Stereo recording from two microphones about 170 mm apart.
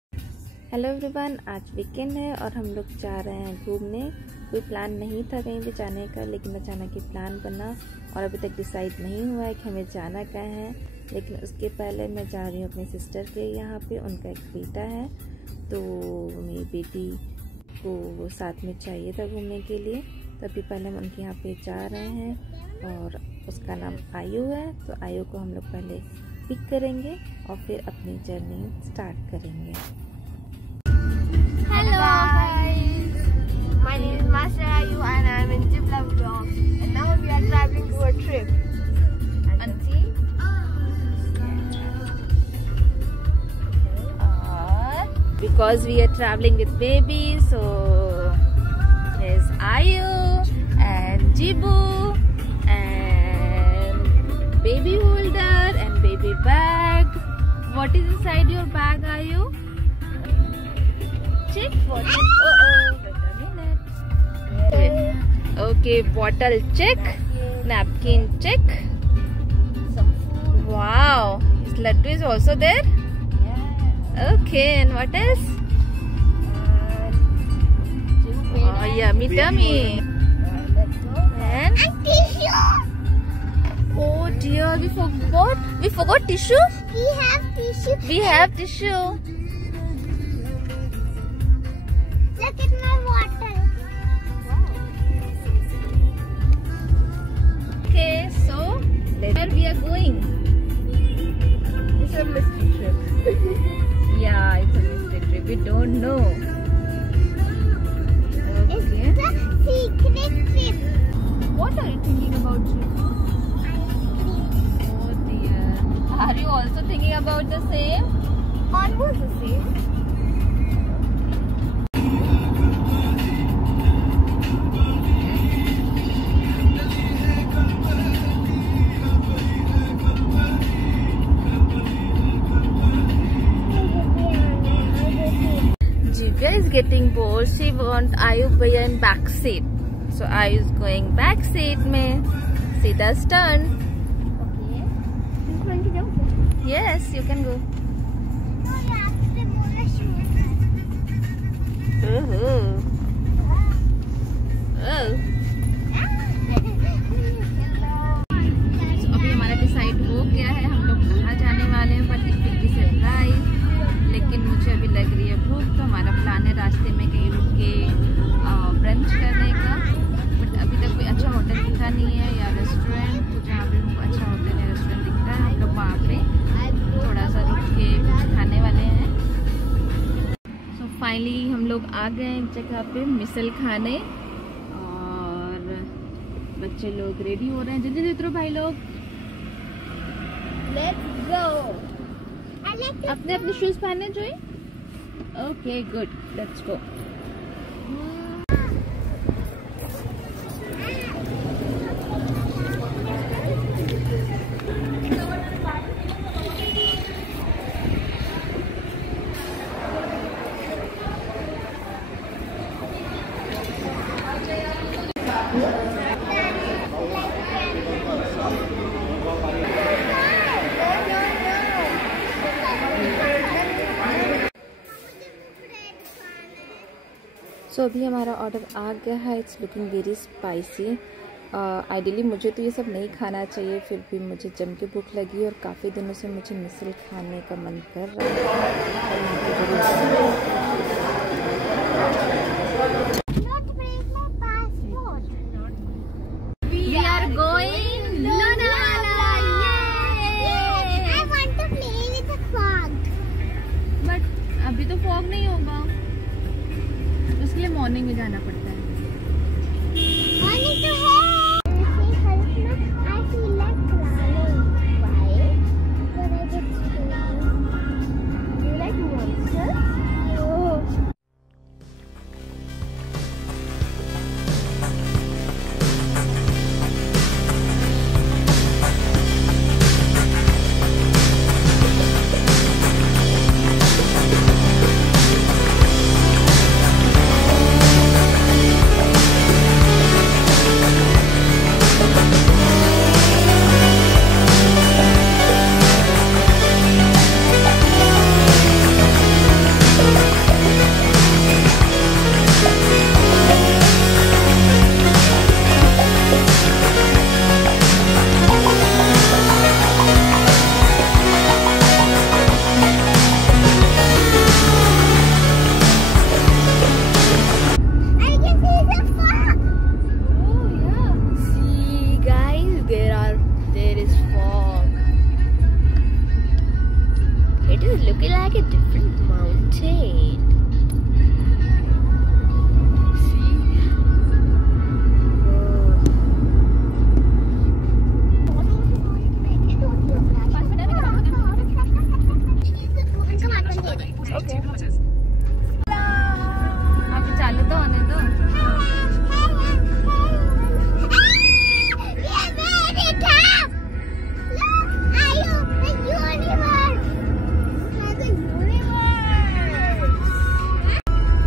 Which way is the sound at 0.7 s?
15° right (ahead or behind).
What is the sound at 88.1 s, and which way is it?
Speech, centre (ahead or behind).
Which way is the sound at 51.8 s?
Centre (ahead or behind).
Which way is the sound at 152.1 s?
10° left (ahead or behind).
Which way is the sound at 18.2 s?
15° right (ahead or behind).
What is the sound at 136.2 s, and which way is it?
A woman's voice, 15° left (ahead or behind).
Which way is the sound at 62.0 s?
15° right (ahead or behind).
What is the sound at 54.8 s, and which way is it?
Speech, 15° right (ahead or behind).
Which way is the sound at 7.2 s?
10° right (ahead or behind).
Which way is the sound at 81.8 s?
55° left (ahead or behind).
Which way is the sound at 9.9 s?
10° right (ahead or behind).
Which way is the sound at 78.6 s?
Centre (ahead or behind).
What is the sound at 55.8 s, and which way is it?
Music, 5° right (ahead or behind).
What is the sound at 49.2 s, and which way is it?
Music, 5° left (ahead or behind).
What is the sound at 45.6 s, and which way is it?
Speech, 5° right (ahead or behind).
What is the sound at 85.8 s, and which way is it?
Speech, 5° left (ahead or behind).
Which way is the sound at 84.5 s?
20° left (ahead or behind).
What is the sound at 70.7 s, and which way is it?
Music, 5° left (ahead or behind).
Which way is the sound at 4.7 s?
10° right (ahead or behind).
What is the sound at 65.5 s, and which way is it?
Speech, centre (ahead or behind).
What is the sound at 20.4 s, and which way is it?
Speech, 10° right (ahead or behind).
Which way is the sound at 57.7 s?
Centre (ahead or behind).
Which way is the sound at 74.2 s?
Centre (ahead or behind).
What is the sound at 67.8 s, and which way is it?
Music, centre (ahead or behind).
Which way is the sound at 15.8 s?
Centre (ahead or behind).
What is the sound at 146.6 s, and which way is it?
A woman's voice, 20° left (ahead or behind).